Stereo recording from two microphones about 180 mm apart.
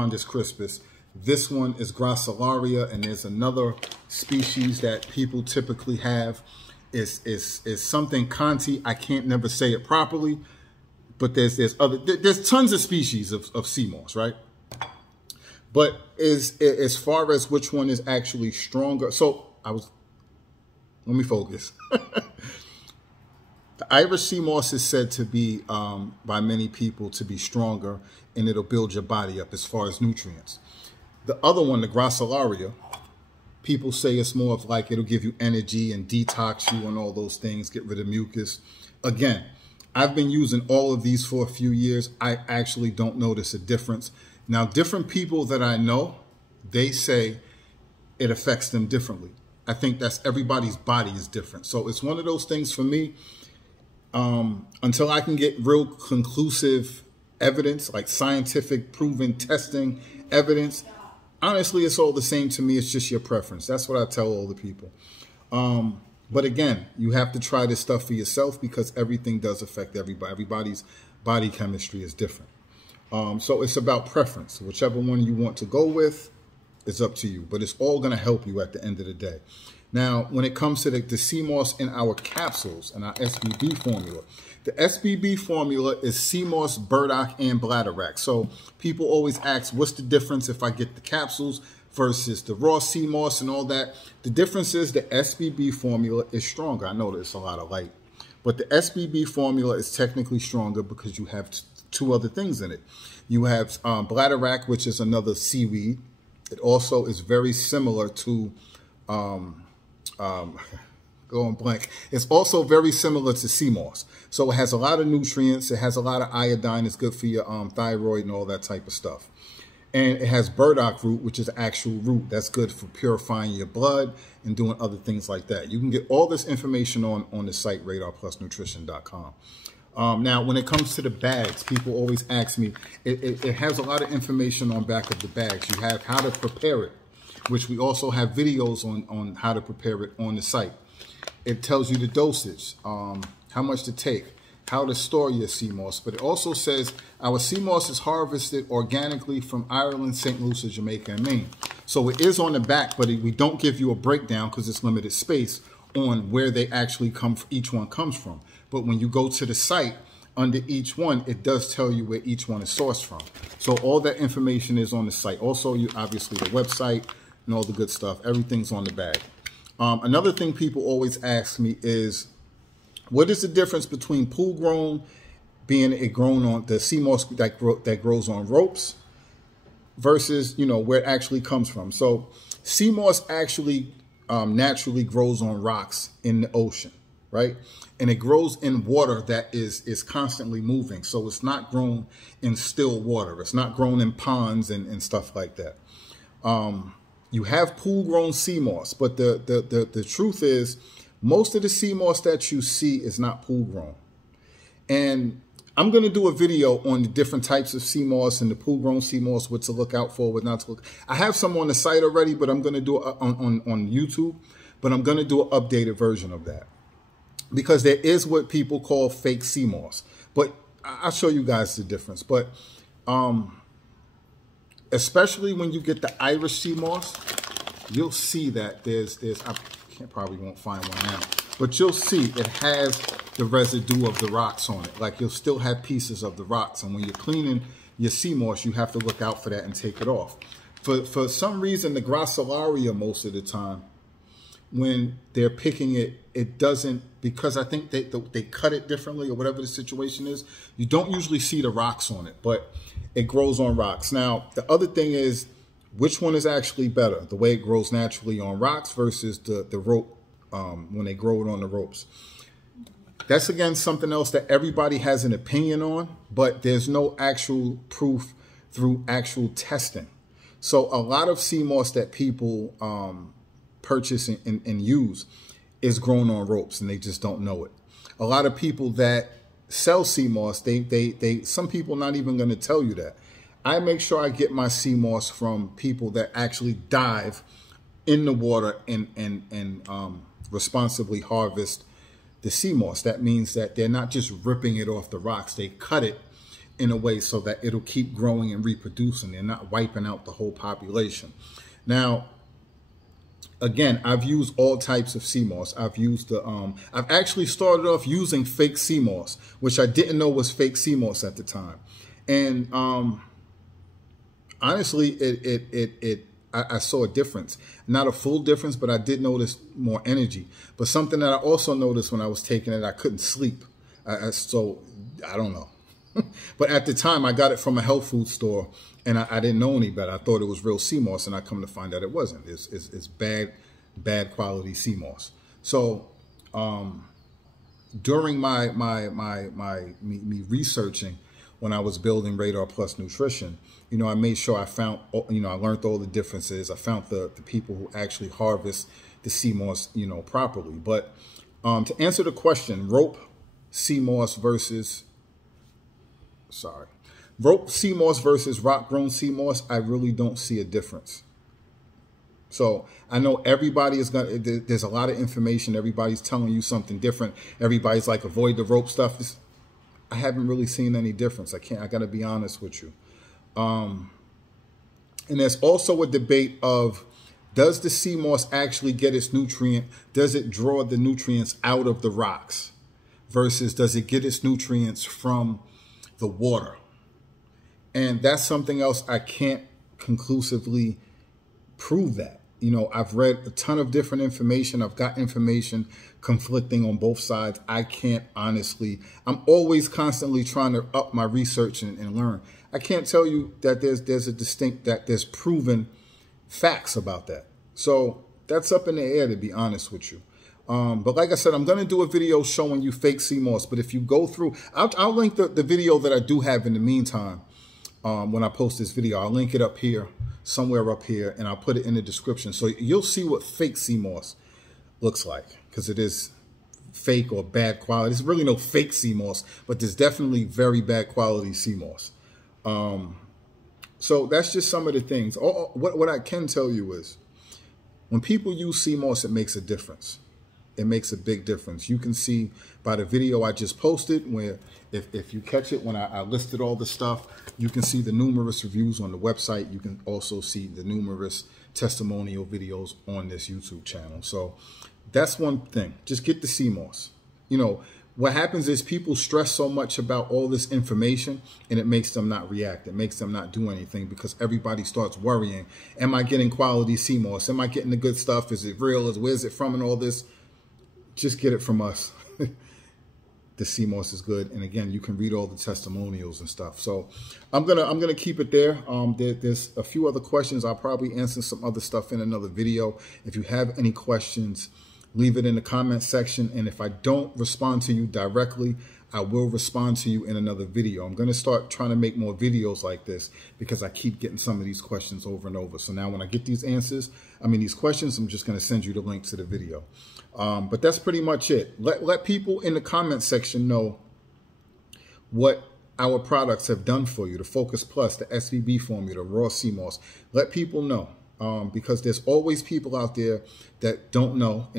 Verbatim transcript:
crispus. This one is Gracilaria, and there's another species that people typically have. Is is is something Conti. I can't never say it properly, but there's there's other there's tons of species of, of sea moss, right? But is as far as which one is actually stronger, so I was let me focus. The Irish sea moss is said to be, um, by many people, to be stronger, and it'll build your body up as far as nutrients. The other one, the Gracilaria, people say it's more of like it'll give you energy and detox you and all those things, get rid of mucus. Again, I've been using all of these for a few years. I actually don't notice a difference. Now, different people that I know, they say it affects them differently. I think that's everybody's body is different. So it's one of those things for me. Um, until I can get real conclusive evidence, like scientific proven testing evidence, honestly, it's all the same to me. It's just your preference. That's what I tell all the people. Um, but again, you have to try this stuff for yourself because everything does affect everybody. Everybody's body chemistry is different. Um, so it's about preference. Whichever one you want to go with, it's up to you. But it's all going to help you at the end of the day. Now, when it comes to the, the sea moss in our capsules and our S B B formula, the S B B formula is sea moss, burdock, and bladderwrack. So people always ask, what's the difference if I get the capsules versus the raw sea moss and all that? The difference is the S B B formula is stronger. I know there's a lot of light, but the S B B formula is technically stronger because you have two other things in it. You have um, bladderwrack, which is another seaweed. It also is very similar to... Um, Um, going blank. It's also very similar to sea moss. So it has a lot of nutrients. It has a lot of iodine. It's good for your um, thyroid and all that type of stuff. And it has burdock root, which is actual root. That's good for purifying your blood and doing other things like that. You can get all this information on, on the site, radar plus nutrition dot com. Um, now, when it comes to the bags, people always ask me, it, it, it has a lot of information on back of the bags. You have how to prepare it, which we also have videos on, on how to prepare it on the site. It tells you the dosage, um, how much to take, how to store your sea moss. But it also says our sea moss is harvested organically from Ireland, Saint Lucia, Jamaica, and Maine. So it is on the back, but it, we don't give you a breakdown because it's limited space on where they actually come, each one comes from. But when you go to the site, under each one, it does tell you where each one is sourced from. So all that information is on the site. Also, you obviously the website, and all the good stuff. Everything's on the bag. Um, another thing people always ask me is, what is the difference between pool grown, being it grown on the sea moss that, grow, that grows on ropes, versus, you know, where it actually comes from? So sea moss actually um, naturally grows on rocks in the ocean, right? And it grows in water that is, is constantly moving. So it's not grown in still water. It's not grown in ponds and, and stuff like that. Um, You have pool-grown sea moss, but the, the, the, the truth is most of the sea moss that you see is not pool-grown. And I'm going to do a video on the different types of sea moss and the pool-grown sea moss, what to look out for, what not to look. I have some on the site already, but I'm going to do it on, on, on YouTube, but I'm going to do an updated version of that. Because there is what people call fake sea moss. But I'll show you guys the difference. But... um. Especially when you get the Irish sea moss, you'll see that there's, there's I can't probably won't find one now, but you'll see it has the residue of the rocks on it. Like you'll still have pieces of the rocks. And when you're cleaning your sea moss, you have to look out for that and take it off. For, for some reason, the Gracilaria, most of the time, when they're picking it, it doesn't, because I think they, they cut it differently or whatever the situation is, you don't usually see the rocks on it, but it grows on rocks. Now, the other thing is, which one is actually better? The way it grows naturally on rocks versus the, the rope, um, when they grow it on the ropes. That's, again, something else that everybody has an opinion on, but there's no actual proof through actual testing. So a lot of sea moss that people um, purchase and, and, and use is grown on ropes, and they just don't know it. A lot of people that sell sea moss, they, they, they, some people not even going to tell you that. I make sure I get my sea moss from people that actually dive in the water and, and, and um, responsibly harvest the sea moss. That means that they're not just ripping it off the rocks. They cut it in a way so that it'll keep growing and reproducing. They're not wiping out the whole population. Now, again, I've used all types of sea moss. I've used the, um, I've actually started off using fake sea moss, which I didn't know was fake sea moss at the time. And um, honestly, it, it, it, it, I, I saw a difference. Not a full difference, but I did notice more energy. But something that I also noticed when I was taking it, I couldn't sleep. I, I, so I don't know. But at the time, I got it from a health food store, and I, I didn't know any better. I thought it was real sea moss, and I come to find out it wasn't. It's, it's, it's bad, bad quality sea moss. So um, during my my my my me, me researching, when I was building Radar Plus Nutrition, you know, I made sure I found, you know, I learned all the differences. I found the the people who actually harvest the sea moss, you know, properly. But um, to answer the question, rope sea moss versus Sorry. Rope sea moss versus rock-grown sea moss, I really don't see a difference. So I know everybody is going to, there's a lot of information. Everybody's telling you something different. Everybody's like, avoid the rope stuff. It's, I haven't really seen any difference. I can't, I got to be honest with you. Um, and there's also a debate of, does the sea moss actually get its nutrient? Does it draw the nutrients out of the rocks? Versus does it get its nutrients from the water? And that's something else I can't conclusively prove that. You know, I've read a ton of different information. I've got information conflicting on both sides. I can't honestly, I'm always constantly trying to up my research and, and learn. I can't tell you that there's, there's a distinct, that there's proven facts about that. So that's up in the air, to be honest with you. Um, but like I said, I'm going to do a video showing you fake sea moss. But if you go through, I'll, I'll link the, the video that I do have in the meantime. Um, when I post this video, I'll link it up here, somewhere up here, and I'll put it in the description. So you'll see what fake sea moss looks like, because it is fake or bad quality. There's really no fake sea moss, but there's definitely very bad quality sea moss. Um, so that's just some of the things. All, what, what I can tell you is, when people use sea moss, it makes a difference. It makes a big difference. You can see by the video I just posted, where if, if you catch it, when I, I listed all the stuff, you can see the numerous reviews on the website. You can also see the numerous testimonial videos on this YouTube channel. So that's one thing. Just get the sea moss. You know, what happens is people stress so much about all this information, and it makes them not react. It makes them not do anything, because everybody starts worrying. Am I getting quality sea moss? Am I getting the good stuff? Is it real? Where's it from and all this? Just get it from us. The sea moss is good, and again, you can read all the testimonials and stuff. So I'm gonna I'm gonna keep it there. Um, there there's a few other questions. I'll probably answer some other stuff in another video. If you have any questions, leave it in the comment section, and if I don't respond to you directly, I will respond to you in another video. I'm gonna start trying to make more videos like this, because I keep getting some of these questions over and over. So now when I get these answers, I mean these questions, I'm just gonna send you the link to the video. Um, but that's pretty much it. Let, let people in the comment section know what our products have done for you. The Focus Plus, the S V B formula, raw sea moss. Let people know, um, because there's always people out there that don't know.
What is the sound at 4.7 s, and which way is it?
Speech, 5° right (ahead or behind).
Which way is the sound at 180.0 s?
Centre (ahead or behind).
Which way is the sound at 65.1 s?
5° right (ahead or behind).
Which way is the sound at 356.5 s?
Centre (ahead or behind).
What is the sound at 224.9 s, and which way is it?
A man's voice, centre (ahead or behind).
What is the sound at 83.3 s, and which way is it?
Speech, 30° left (ahead or behind).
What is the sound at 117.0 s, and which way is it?
Speech, centre (ahead or behind).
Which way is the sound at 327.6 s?
5° right (ahead or behind).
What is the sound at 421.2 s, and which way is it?
Speech, 5° right (ahead or behind).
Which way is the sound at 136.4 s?
10° right (ahead or behind).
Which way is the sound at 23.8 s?
Centre (ahead or behind).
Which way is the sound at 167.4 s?
Centre (ahead or behind).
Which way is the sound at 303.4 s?
10° right (ahead or behind).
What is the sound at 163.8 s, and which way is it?
Speech, 10° right (ahead or behind).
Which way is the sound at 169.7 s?
5° left (ahead or behind).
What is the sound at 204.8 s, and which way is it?
A man's voice, centre (ahead or behind).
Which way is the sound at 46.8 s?
Centre (ahead or behind).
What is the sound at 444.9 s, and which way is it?
Speech, centre (ahead or behind).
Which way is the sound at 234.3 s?
5° right (ahead or behind).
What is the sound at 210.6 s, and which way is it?
A man's voice, 5° right (ahead or behind).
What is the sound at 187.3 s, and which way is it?
A man's voice, centre (ahead or behind).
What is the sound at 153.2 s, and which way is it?
Speech, centre (ahead or behind).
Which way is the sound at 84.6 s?
5° right (ahead or behind).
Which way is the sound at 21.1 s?
5° right (ahead or behind).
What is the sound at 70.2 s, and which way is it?
Speech, centre (ahead or behind).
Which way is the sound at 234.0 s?
10° left (ahead or behind).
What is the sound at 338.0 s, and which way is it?
A man's voice, 5° right (ahead or behind).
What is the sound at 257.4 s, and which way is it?
Speech, 5° right (ahead or behind).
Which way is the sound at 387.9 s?
5° right (ahead or behind).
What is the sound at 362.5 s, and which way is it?
A man's voice, 5° right (ahead or behind).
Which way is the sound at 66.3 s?
5° right (ahead or behind).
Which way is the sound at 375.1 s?
5° right (ahead or behind).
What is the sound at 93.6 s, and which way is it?
Speech, centre (ahead or behind).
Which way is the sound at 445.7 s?
15° left (ahead or behind).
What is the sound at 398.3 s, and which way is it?
A man's voice, centre (ahead or behind).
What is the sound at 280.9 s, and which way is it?
Speech, 5° right (ahead or behind).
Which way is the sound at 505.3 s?
5° right (ahead or behind).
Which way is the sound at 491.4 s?
Centre (ahead or behind).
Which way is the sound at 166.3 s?
25° right (ahead or behind).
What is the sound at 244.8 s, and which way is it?
A man's voice, 5° right (ahead or behind).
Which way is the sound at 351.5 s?
5° right (ahead or behind).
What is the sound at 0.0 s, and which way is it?
Speech, 10° right (ahead or behind).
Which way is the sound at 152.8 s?
20° right (ahead or behind).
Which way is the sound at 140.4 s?
5° right (ahead or behind).